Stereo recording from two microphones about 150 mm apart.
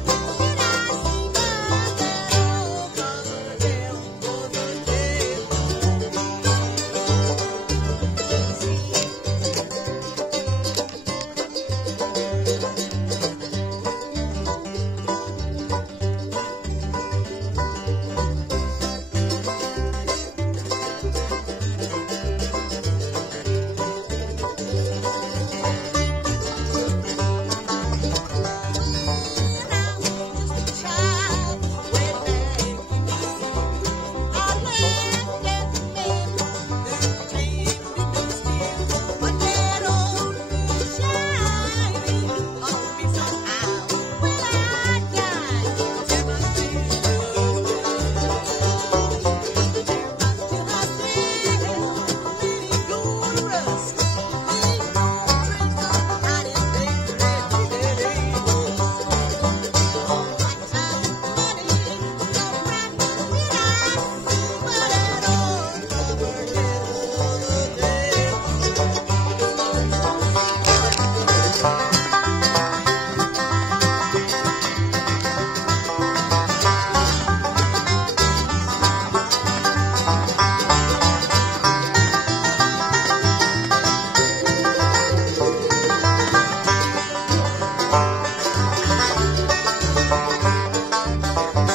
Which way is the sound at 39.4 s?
Centre (ahead or behind).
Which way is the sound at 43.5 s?
5° left (ahead or behind).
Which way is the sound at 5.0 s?
5° left (ahead or behind).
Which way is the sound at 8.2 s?
5° left (ahead or behind).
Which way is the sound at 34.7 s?
Centre (ahead or behind).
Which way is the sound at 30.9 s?
Centre (ahead or behind).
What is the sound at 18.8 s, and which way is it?
Music, 5° left (ahead or behind).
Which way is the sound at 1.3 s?
5° left (ahead or behind).